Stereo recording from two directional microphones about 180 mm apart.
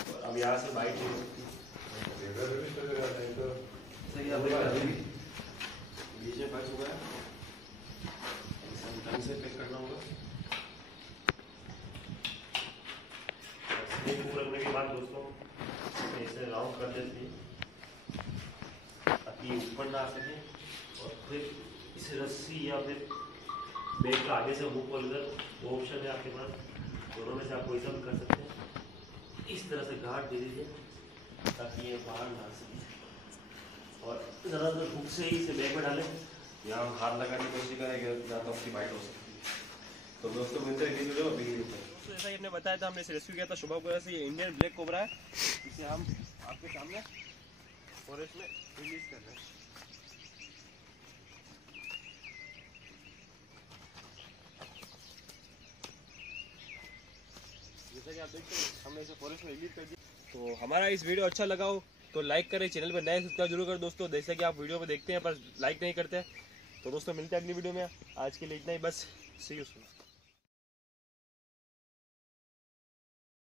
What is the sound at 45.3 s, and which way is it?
A man's voice, centre (ahead or behind).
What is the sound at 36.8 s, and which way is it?
A man's voice, centre (ahead or behind).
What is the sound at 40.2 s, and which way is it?
A man's voice, centre (ahead or behind).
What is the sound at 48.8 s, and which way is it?
Speech, 65° right (ahead or behind).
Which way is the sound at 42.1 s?
20° right (ahead or behind).